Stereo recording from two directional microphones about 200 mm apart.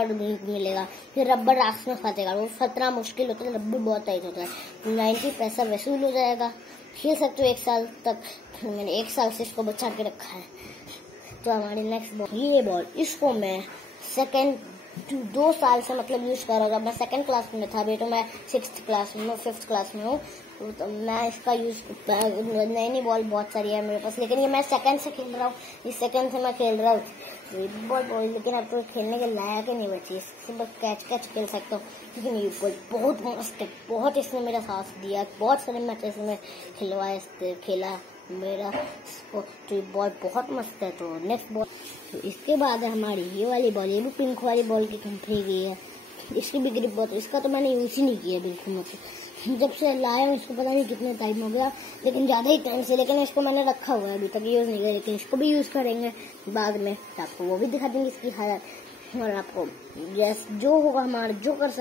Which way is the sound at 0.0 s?
Centre (ahead or behind).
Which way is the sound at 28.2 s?
10° left (ahead or behind).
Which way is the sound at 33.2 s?
Centre (ahead or behind).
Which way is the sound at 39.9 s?
Centre (ahead or behind).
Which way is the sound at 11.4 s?
10° left (ahead or behind).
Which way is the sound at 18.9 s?
20° left (ahead or behind).